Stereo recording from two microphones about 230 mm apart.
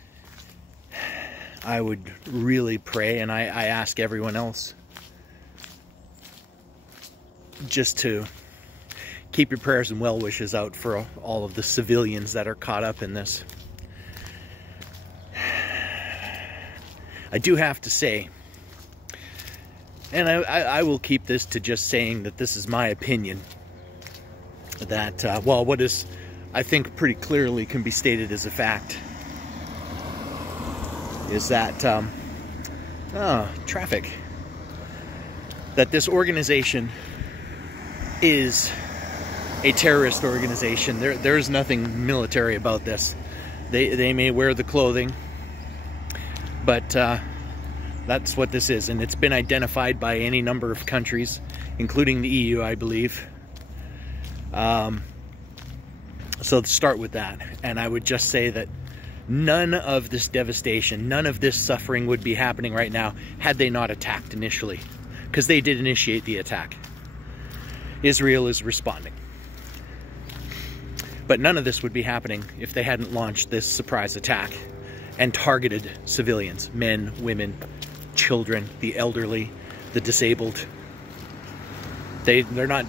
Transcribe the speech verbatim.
I would really pray, and I, I ask everyone else just to keep your prayers and well wishes out for all of the civilians that are caught up in this. I do have to say, and I, I, I will keep this to just saying that this is my opinion, that, uh, well, what is, I think, pretty clearly can be stated as a fact, is that, um, oh, traffic, that this organization is a terrorist organization. There, there's nothing military about this. They, they may wear the clothing, but uh, that's what this is. And it's been identified by any number of countries, including the E U, I believe. Um, so to start with that. And I would just say that none of this devastation, none of this suffering would be happening right now had they not attacked initially, because they did initiate the attack. Israel is responding. But none of this would be happening if they hadn't launched this surprise attack and targeted civilians, men, women, children, the elderly, the disabled. They, they're not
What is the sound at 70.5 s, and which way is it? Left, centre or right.
Speech, centre.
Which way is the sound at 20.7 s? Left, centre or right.
Centre.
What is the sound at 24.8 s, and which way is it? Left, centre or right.
Speech, centre.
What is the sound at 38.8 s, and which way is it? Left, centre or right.
Vehicle, right.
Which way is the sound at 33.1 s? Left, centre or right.
Centre.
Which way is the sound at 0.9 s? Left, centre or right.
Centre.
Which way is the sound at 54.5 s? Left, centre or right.
Centre.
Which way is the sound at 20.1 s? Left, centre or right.
Centre.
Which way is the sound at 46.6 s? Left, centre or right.
Centre.